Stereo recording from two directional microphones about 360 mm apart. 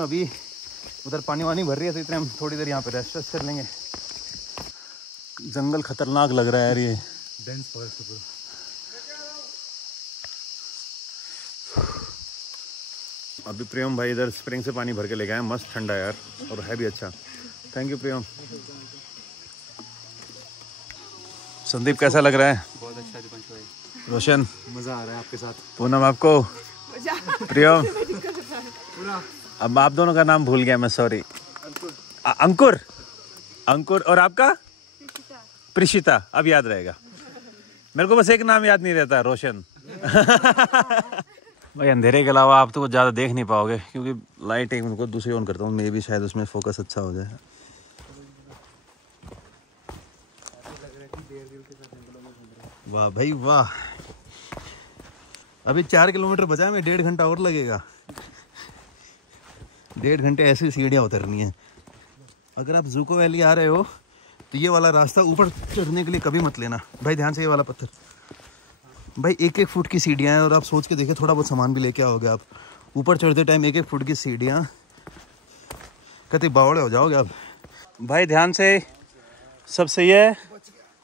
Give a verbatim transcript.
अभी उधर पानी वानी भर रही है तो इतने हम थोड़ी देर यहाँ पे रेस्ट वेस्ट कर लेंगे। जंगल खतरनाक लग रहा है यार, ये डेंस फॉरेस्ट पूरा। अभी प्रियम भाई इधर स्प्रिंग से पानी भर के ले गए हैं, मस्त ठंडा यार और है भी अच्छा। थैंक यू प्रियम। संदीप कैसा लग रहा है? बहुत अच्छा दीपांशु भाई। रोशन मजा आ रहा है आपके साथ। पूनम आपको? प्रियम अब आप दोनों का नाम भूल गया मैं, सॉरी। अंकुर अंकुर और आपका? प्रिशिता। अब याद रहेगा मेरे को, बस एक नाम याद नहीं रहता, रोशन। भाई अंधेरे के अलावा आप तो कुछ ज़्यादा देख नहीं पाओगे क्योंकि लाइट एक उनको दूसरी ऑन करता हूँ, मे भी शायद उसमें फोकस अच्छा हो जाए। वाह भाई वाह, अभी चार किलोमीटर बचा है, मैं डेढ़ घंटा और लगेगा। डेढ़ घंटे ऐसी सीढ़ियाँ उतरनी है। अगर आप जूको वैली आ रहे हो तो ये वाला रास्ता ऊपर चढ़ने के लिए कभी मत लेना भाई, ध्यान से। ये वाला पत्थर भाई एक एक फुट की सीढ़ियाँ हैं और आप सोच के देखिए, थोड़ा बहुत सामान भी लेके आओगे आप, ऊपर चढ़ते टाइम एक एक फुट की सीढ़ियाँ, कहते बावड़े हो जाओगे आप। भाई ध्यान से, सब सही है?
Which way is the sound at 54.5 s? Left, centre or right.
Centre.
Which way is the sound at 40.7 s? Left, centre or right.
Left.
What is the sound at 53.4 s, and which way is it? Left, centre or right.
Speech, centre.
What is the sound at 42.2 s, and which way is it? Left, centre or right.
Speech, centre.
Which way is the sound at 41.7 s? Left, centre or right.
Left.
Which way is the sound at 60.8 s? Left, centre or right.
Centre.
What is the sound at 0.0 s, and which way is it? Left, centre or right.
Speech, centre.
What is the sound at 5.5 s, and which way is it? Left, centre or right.
Speech, centre.